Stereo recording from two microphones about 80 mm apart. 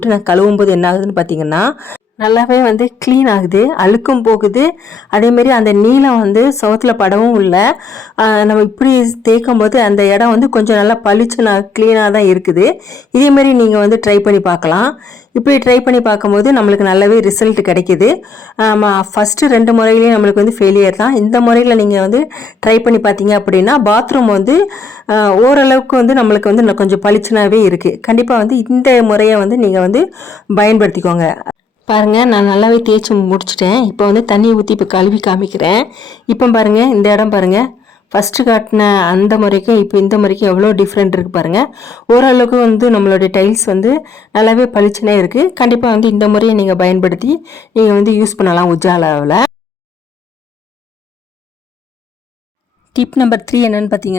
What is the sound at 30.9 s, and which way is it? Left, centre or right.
Speech, left.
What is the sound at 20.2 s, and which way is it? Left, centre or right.
Speech, left.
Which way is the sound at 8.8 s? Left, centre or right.
Left.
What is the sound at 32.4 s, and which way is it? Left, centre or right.
Speech, left.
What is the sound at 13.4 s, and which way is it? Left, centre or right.
A woman's voice, left.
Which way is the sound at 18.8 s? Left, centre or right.
Left.